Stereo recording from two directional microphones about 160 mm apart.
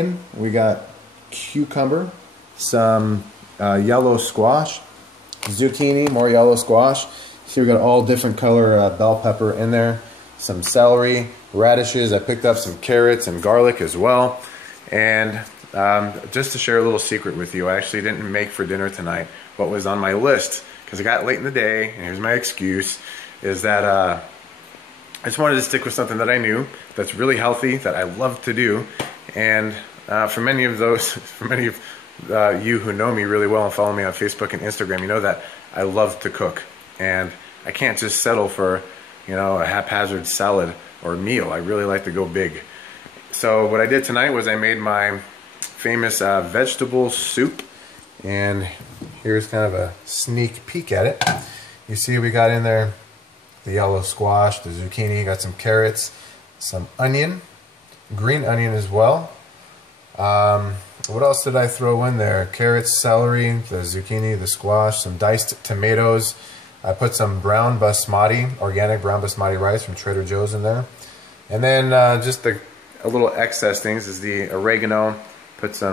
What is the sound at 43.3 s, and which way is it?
Speech, 10° right (ahead or behind).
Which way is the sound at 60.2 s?
20° right (ahead or behind).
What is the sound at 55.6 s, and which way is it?
Speech, 25° right (ahead or behind).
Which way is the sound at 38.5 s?
Centre (ahead or behind).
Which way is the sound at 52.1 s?
10° right (ahead or behind).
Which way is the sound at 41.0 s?
5° left (ahead or behind).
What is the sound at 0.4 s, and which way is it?
Speech, 45° right (ahead or behind).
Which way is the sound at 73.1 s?
20° right (ahead or behind).